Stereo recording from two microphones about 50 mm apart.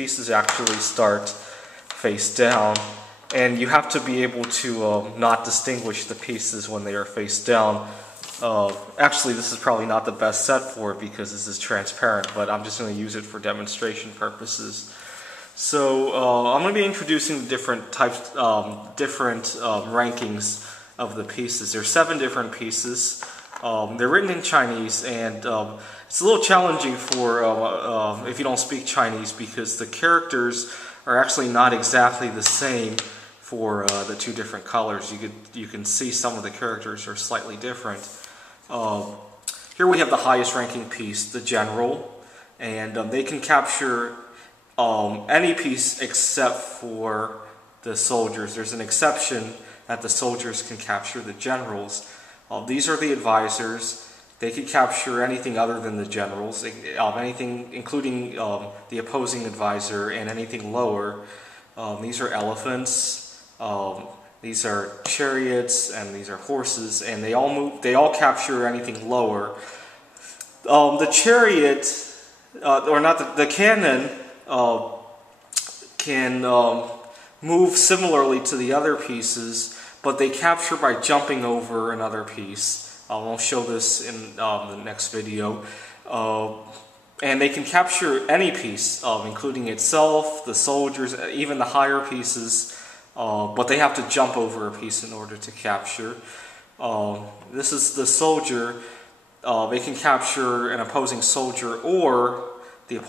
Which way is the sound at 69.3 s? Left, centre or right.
Centre.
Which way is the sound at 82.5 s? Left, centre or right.
Centre.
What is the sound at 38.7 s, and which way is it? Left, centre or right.
Speech, centre.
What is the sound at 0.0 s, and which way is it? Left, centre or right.
A man's voice, centre.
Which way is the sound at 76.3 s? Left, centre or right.
Centre.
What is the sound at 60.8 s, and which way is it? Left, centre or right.
A man's voice, centre.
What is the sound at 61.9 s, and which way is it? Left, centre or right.
Speech, centre.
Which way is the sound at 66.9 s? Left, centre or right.
Centre.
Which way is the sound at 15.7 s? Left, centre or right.
Centre.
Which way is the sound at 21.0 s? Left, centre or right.
Centre.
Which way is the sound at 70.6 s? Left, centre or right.
Centre.